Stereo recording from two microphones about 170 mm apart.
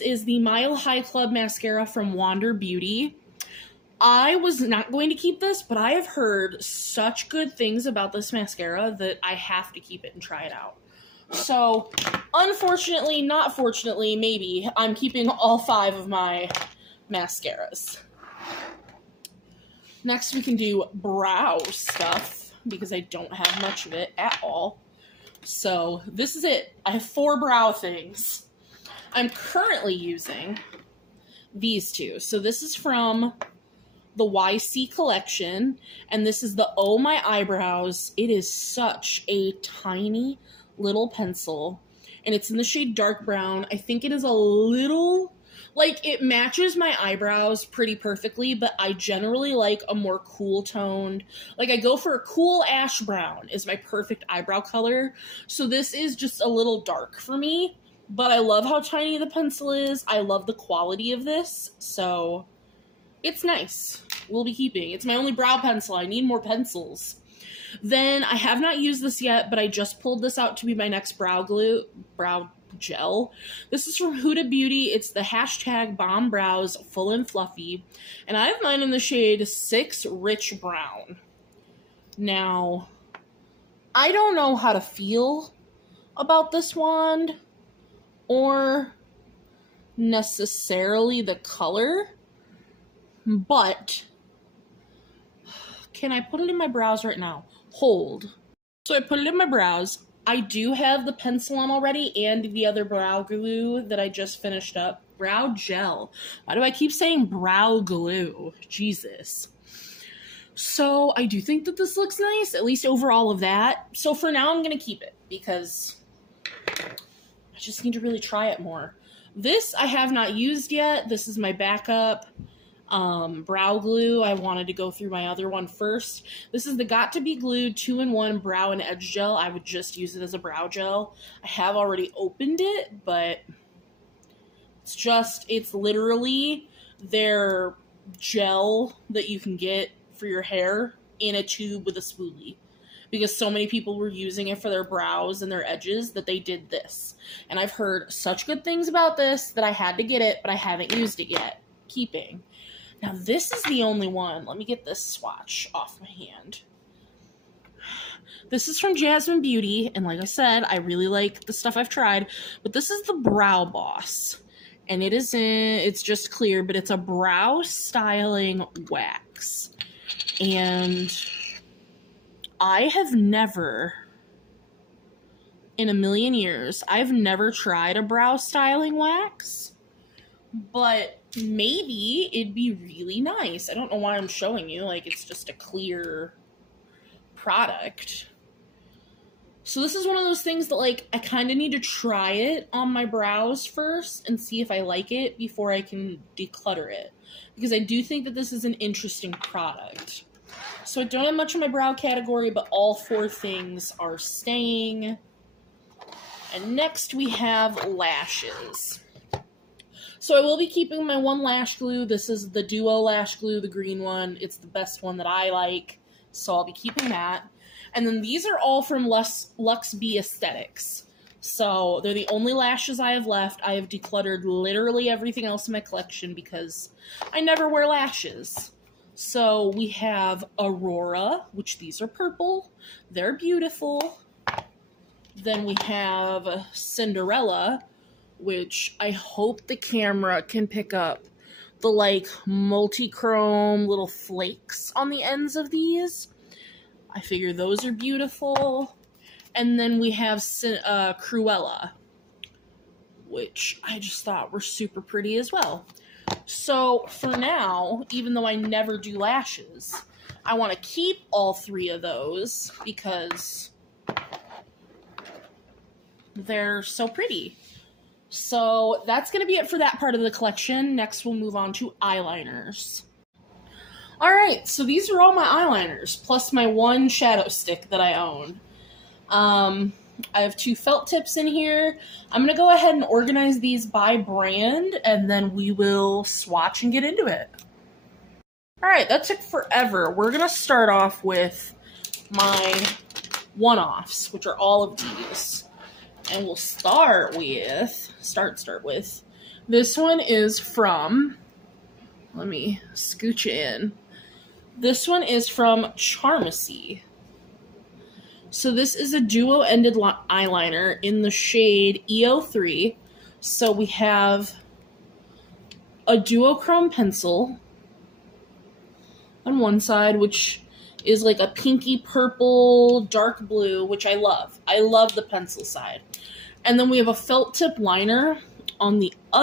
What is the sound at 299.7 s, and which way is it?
A woman's voice, 25° left (ahead or behind).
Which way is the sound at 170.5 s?
45° left (ahead or behind).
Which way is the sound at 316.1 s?
40° left (ahead or behind).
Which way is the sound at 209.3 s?
35° left (ahead or behind).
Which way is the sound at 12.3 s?
40° left (ahead or behind).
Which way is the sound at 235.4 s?
40° left (ahead or behind).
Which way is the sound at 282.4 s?
40° left (ahead or behind).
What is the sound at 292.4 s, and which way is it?
Speech, 35° left (ahead or behind).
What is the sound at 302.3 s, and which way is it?
Speech, 15° left (ahead or behind).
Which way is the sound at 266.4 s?
45° left (ahead or behind).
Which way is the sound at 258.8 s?
40° left (ahead or behind).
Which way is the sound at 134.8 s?
40° left (ahead or behind).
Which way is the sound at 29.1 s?
45° left (ahead or behind).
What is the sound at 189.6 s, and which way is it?
A woman's voice, 45° left (ahead or behind).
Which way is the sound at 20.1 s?
30° left (ahead or behind).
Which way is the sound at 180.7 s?
50° left (ahead or behind).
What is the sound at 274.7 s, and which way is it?
A woman's voice, 35° left (ahead or behind).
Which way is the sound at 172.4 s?
35° left (ahead or behind).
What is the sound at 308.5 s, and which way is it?
Speech, 45° left (ahead or behind).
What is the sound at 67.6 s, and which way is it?
Speech, 45° left (ahead or behind).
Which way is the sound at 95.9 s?
45° left (ahead or behind).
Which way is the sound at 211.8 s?
30° left (ahead or behind).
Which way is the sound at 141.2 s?
40° left (ahead or behind).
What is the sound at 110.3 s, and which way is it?
Speech, 55° left (ahead or behind).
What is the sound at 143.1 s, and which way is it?
A woman's voice, 40° left (ahead or behind).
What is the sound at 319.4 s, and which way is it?
A woman's voice, 30° left (ahead or behind).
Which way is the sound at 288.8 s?
Centre (ahead or behind).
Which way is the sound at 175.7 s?
40° left (ahead or behind).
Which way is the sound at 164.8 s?
40° left (ahead or behind).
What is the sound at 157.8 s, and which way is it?
A woman's voice, 35° left (ahead or behind).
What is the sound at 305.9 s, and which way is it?
Speech, 40° left (ahead or behind).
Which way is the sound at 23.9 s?
40° left (ahead or behind).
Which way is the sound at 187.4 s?
45° left (ahead or behind).